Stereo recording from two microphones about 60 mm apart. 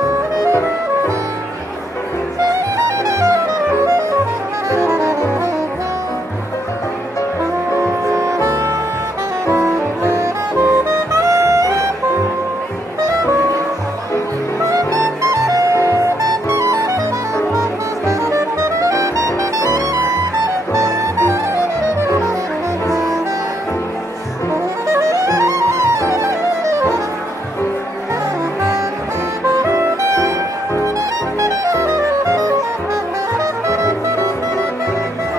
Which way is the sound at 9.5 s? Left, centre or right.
Right.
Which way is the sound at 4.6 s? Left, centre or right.
Right.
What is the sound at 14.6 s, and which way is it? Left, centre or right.
Music, right.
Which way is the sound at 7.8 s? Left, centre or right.
Right.